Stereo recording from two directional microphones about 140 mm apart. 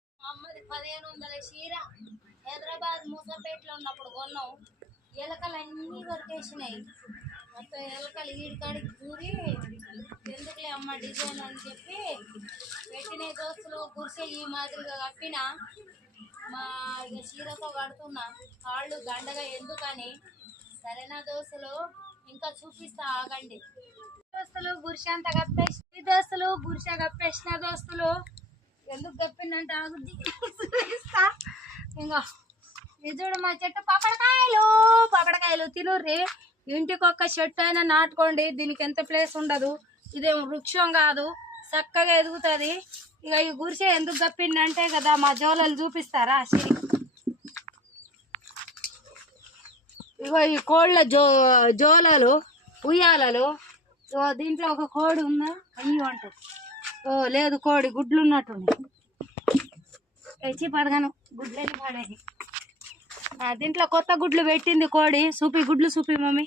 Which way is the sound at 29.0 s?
35° left (ahead or behind).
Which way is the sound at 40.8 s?
15° right (ahead or behind).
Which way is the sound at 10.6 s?
Centre (ahead or behind).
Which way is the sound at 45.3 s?
60° right (ahead or behind).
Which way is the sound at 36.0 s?
5° right (ahead or behind).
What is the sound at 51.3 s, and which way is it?
Speech, 65° left (ahead or behind).